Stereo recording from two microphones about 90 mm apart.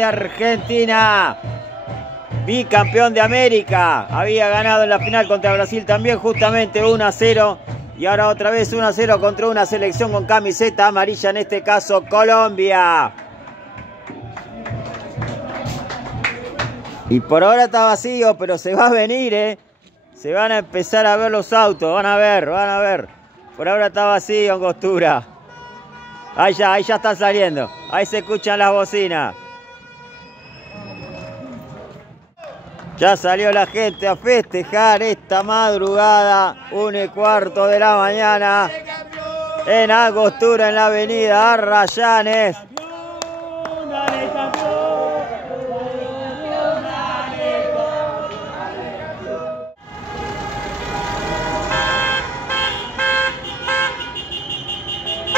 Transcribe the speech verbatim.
Argentina, bicampeón de América, había ganado en la final contra Brasil también, justamente uno a cero, y ahora otra vez uno a cero contra una selección con camiseta amarilla, en este caso Colombia. Y por ahora está vacío, pero se va a venir, eh. Se van a empezar a ver los autos, van a ver, van a ver. Por ahora está vacío, Angostura. Ahí ya, ahí ya están saliendo, ahí se escuchan las bocinas. Ya salió la gente a festejar esta madrugada, una y cuarto de la mañana, en Angostura, en la avenida Arrayanes.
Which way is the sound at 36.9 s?
35° left (ahead or behind).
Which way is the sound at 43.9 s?
15° left (ahead or behind).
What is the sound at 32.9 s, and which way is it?
Speech, 20° left (ahead or behind).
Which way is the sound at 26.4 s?
20° left (ahead or behind).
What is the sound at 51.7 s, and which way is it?
Vehicle, 20° left (ahead or behind).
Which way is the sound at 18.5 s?
40° left (ahead or behind).